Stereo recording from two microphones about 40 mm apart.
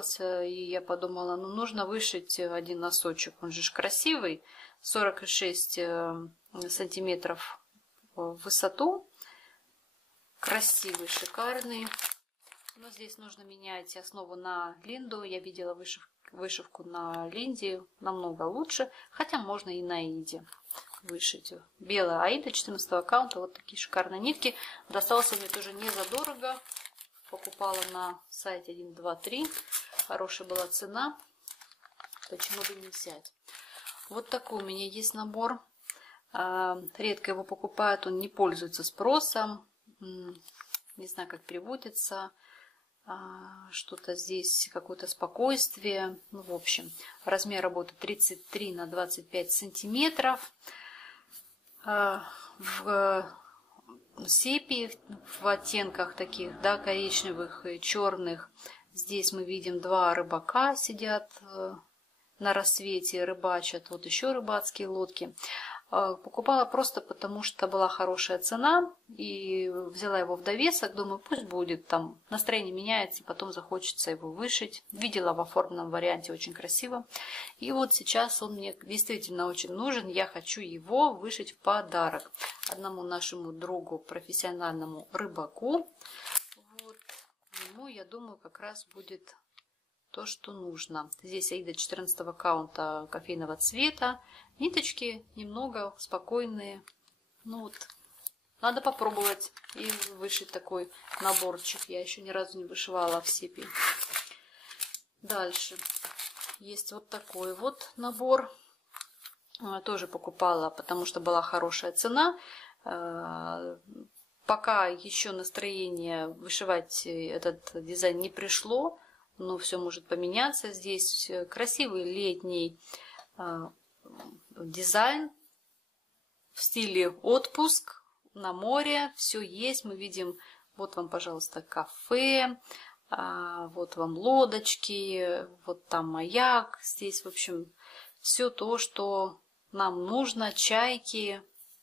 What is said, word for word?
И я подумала, ну нужно вышить один носочек, он же красивый, сорок шесть сантиметров в высоту, красивый, шикарный. Но здесь нужно менять основу на линду. Я видела вышив, вышивку на линде, намного лучше, хотя можно и на аиде вышить. Белая аида четырнадцатого аккаунта, вот такие шикарные нитки. Достался мне тоже не задорого. Покупала на сайте один два три. Хорошая была цена. Почему бы не взять? Вот такой у меня есть набор. Редко его покупают, он не пользуется спросом. Не знаю, как переводится. Что-то здесь, какое-то спокойствие. Ну, в общем, размер работы тридцать три на двадцать пять сантиметров. В сепии, в оттенках таких, да, коричневых и черных. Здесь мы видим два рыбака сидят на рассвете, рыбачат. Вот еще рыбацкие лодки. Покупала просто потому, что была хорошая цена. И взяла его в довесок. Думаю, пусть будет там. Настроение меняется, и потом захочется его вышить. Видела в оформленном варианте, очень красиво. И вот сейчас он мне действительно очень нужен. Я хочу его вышить в подарок одному нашему другу, профессиональному рыбаку. Вот. Ему, я думаю, как раз будет то, что нужно. Здесь аида четырнадцатого аккаунта кофейного цвета. Ниточки немного спокойные. Ну вот, надо попробовать и вышить такой наборчик. Я еще ни разу не вышивала в сепии. Дальше есть вот такой вот набор. Тоже покупала, потому что была хорошая цена. Пока еще настроение вышивать этот дизайн не пришло. Но все может поменяться. Здесь красивый летний дизайн в стиле отпуск на море. Все есть. Мы видим, вот вам, пожалуйста, кафе, вот вам лодочки, вот там маяк. Здесь, в общем, все то, что нам нужно. Чайки.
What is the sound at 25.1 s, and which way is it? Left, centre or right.
Speech, centre.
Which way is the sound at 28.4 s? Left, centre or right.
Centre.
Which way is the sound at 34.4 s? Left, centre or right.
Centre.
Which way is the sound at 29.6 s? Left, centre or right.
Centre.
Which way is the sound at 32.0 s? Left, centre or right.
Centre.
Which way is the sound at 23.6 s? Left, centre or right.
Centre.